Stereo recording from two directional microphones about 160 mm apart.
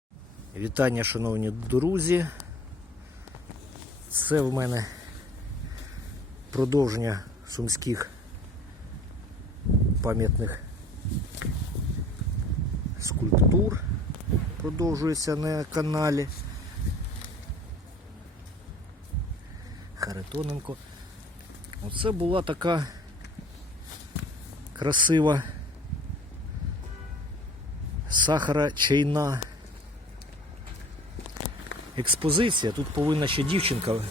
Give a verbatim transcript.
Вітання, шановні друзі. Це в мене продовження сумських пам'ятних скульптур. Продовжується на каналі Харитоненко. Оце була така красива сахарочайна експозиція. Тут повинна ще дівчинка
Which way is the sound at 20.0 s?
20° right (ahead or behind).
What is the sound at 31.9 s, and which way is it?
Speech, 30° right (ahead or behind).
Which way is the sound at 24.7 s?
30° right (ahead or behind).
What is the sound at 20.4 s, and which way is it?
Speech, 35° right (ahead or behind).